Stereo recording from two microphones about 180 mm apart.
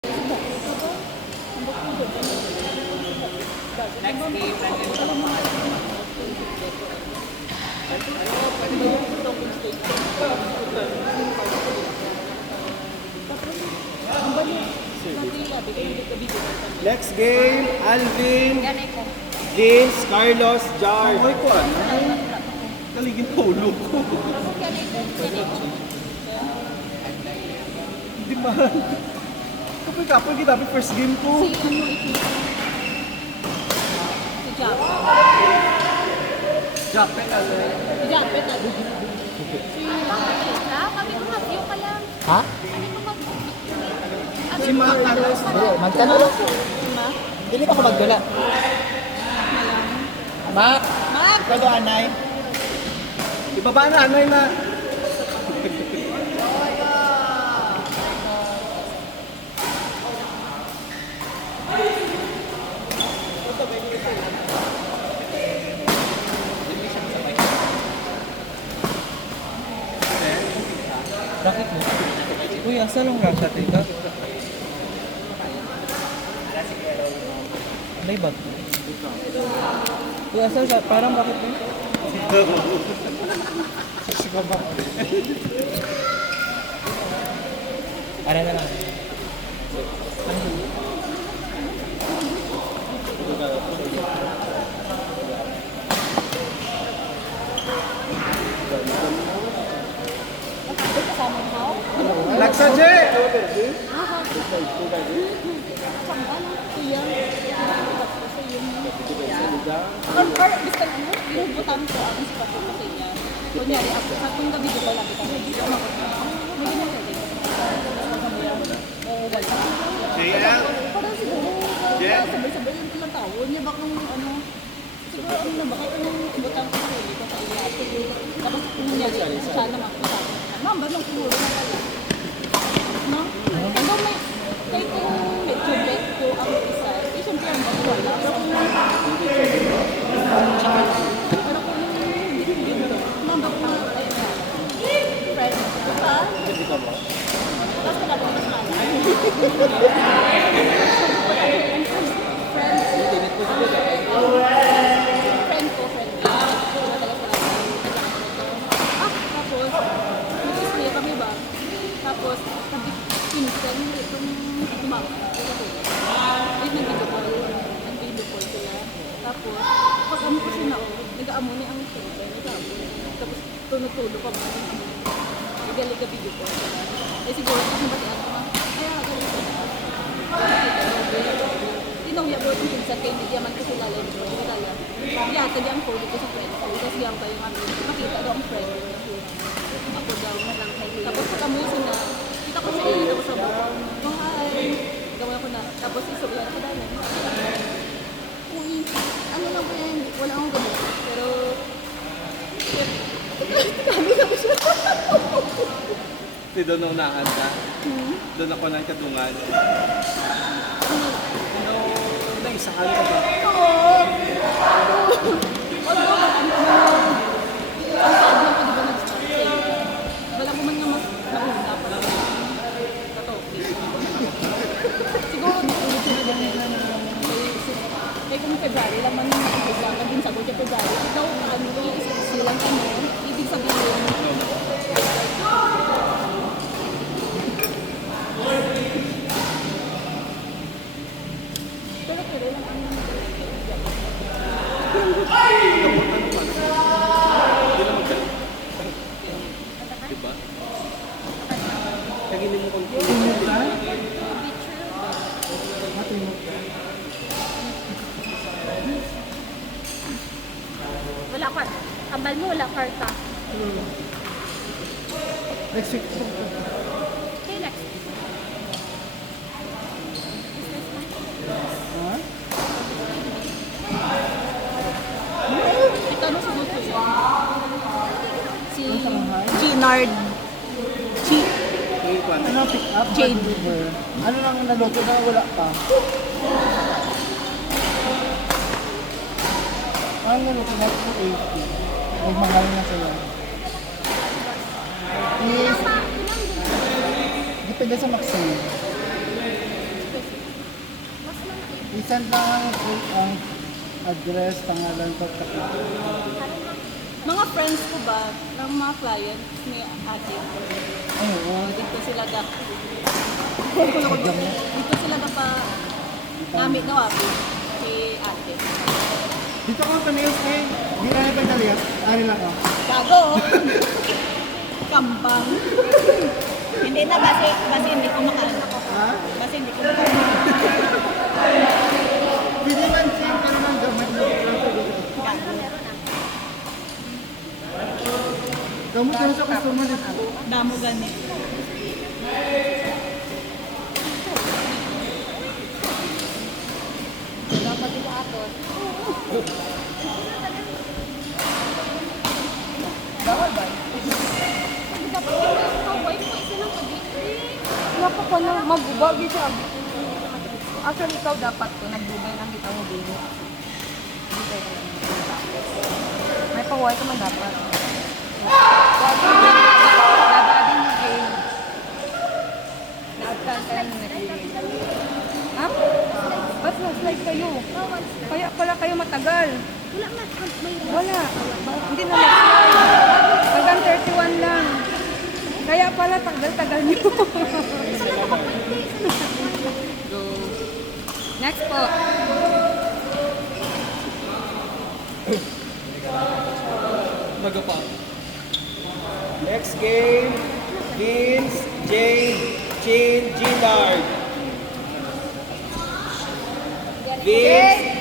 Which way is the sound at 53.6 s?
65° left (ahead or behind).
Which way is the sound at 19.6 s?
40° right (ahead or behind).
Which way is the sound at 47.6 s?
35° left (ahead or behind).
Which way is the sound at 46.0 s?
30° left (ahead or behind).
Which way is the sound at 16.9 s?
40° right (ahead or behind).